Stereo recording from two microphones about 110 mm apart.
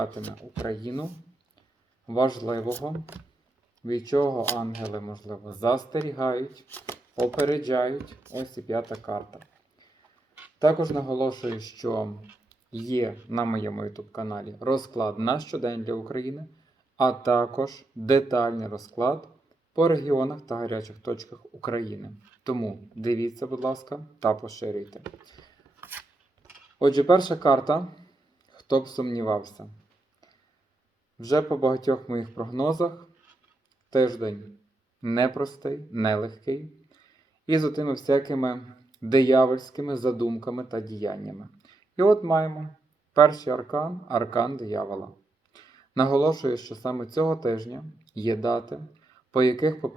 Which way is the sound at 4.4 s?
20° left (ahead or behind).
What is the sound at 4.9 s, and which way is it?
Speech, 35° left (ahead or behind).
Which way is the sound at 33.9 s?
35° left (ahead or behind).